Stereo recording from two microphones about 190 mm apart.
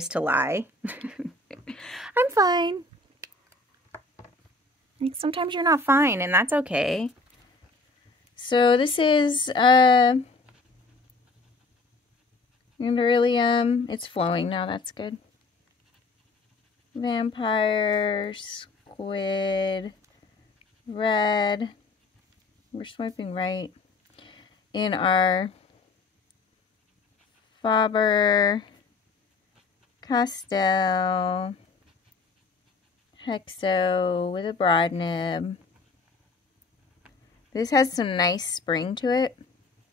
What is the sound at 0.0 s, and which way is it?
Speech, 10° right (ahead or behind).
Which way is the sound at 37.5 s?
20° left (ahead or behind).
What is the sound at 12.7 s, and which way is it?
Speech, 25° left (ahead or behind).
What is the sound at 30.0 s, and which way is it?
Speech, 20° left (ahead or behind).